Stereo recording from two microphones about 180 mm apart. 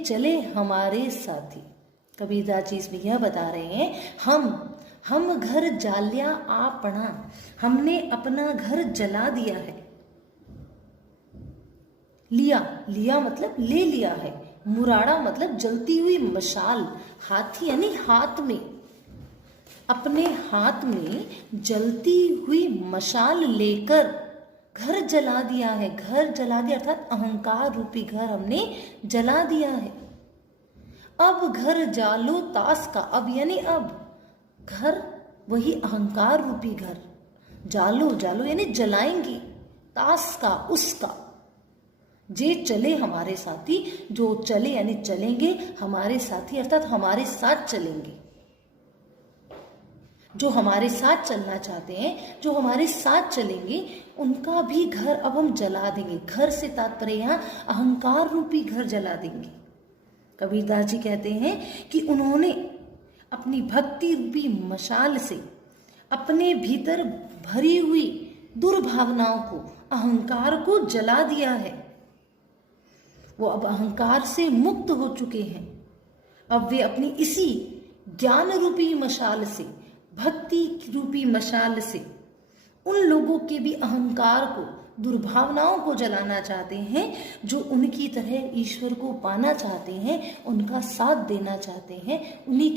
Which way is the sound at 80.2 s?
40° right (ahead or behind).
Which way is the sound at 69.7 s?
40° right (ahead or behind).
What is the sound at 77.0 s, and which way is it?
A woman's voice, 75° right (ahead or behind).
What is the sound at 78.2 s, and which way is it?
Speech, 40° right (ahead or behind).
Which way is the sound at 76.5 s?
50° right (ahead or behind).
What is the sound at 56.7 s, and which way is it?
A woman's voice, 40° right (ahead or behind).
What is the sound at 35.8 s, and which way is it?
A woman's voice, 45° right (ahead or behind).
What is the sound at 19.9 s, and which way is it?
A woman's voice, 40° right (ahead or behind).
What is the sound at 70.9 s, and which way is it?
A woman's voice, 55° right (ahead or behind).